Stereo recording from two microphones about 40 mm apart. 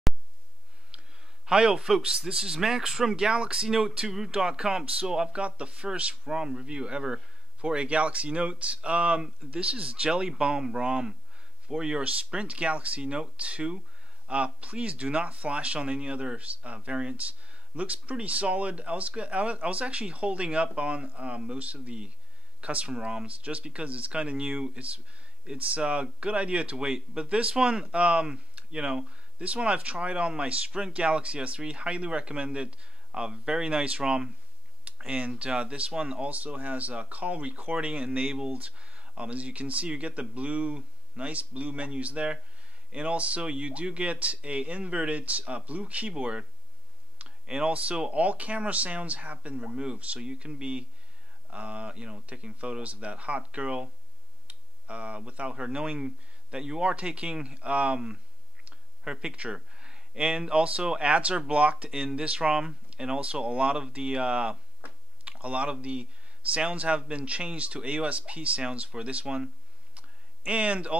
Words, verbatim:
Hi folks, this is Max from Galaxy Note two root dot com. So I've got the first ROM review ever for a Galaxy Note. Um, this is Jelly Bomb ROM for your Sprint Galaxy Note two. Uh, please do not flash on any other uh, variants. Looks pretty solid. I was I was actually holding up on uh, most of the custom ROMs just because it's kind of new. It's it's a good idea to wait, but this one, um, you know. This one I've tried on my Sprint Galaxy S three, highly recommended, uh, very nice ROM, and uh, this one also has uh, call recording enabled. Um, as you can see, you get the blue, nice blue menus there, and also you do get a inverted uh, blue keyboard, and also all camera sounds have been removed, so you can be, uh, you know, taking photos of that hot girl uh, without her knowing that you are taking. Um, her picture. And also ads are blocked in this ROM, and also a lot of the uh, a lot of the sounds have been changed to A O S P sounds for this one, and also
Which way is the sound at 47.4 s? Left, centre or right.
Right.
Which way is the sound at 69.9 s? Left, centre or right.
Right.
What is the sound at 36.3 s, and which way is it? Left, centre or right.
Speech, right.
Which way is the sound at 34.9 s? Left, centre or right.
Right.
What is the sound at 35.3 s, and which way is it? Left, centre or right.
Speech, right.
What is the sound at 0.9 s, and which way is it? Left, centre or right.
Speech, right.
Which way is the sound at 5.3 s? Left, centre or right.
Right.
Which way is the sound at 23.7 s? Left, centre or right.
Right.